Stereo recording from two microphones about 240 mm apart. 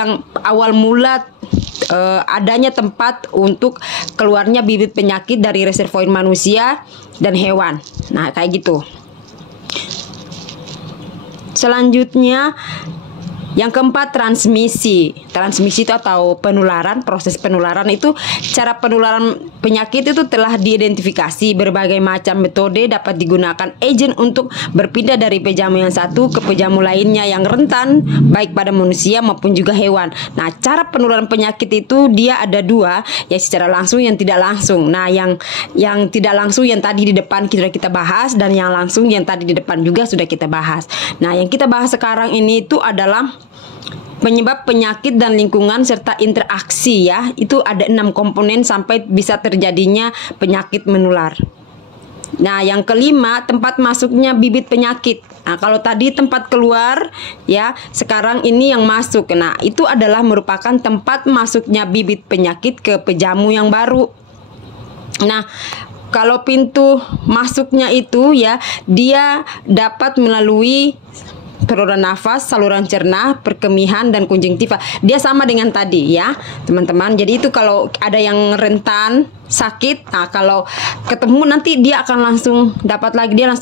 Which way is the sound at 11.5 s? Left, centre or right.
Left.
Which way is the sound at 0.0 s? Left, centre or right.
Left.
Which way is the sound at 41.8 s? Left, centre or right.
Left.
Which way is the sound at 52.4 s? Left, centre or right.
Left.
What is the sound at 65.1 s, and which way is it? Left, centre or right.
Speech, left.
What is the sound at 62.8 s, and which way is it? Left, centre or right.
Speech, left.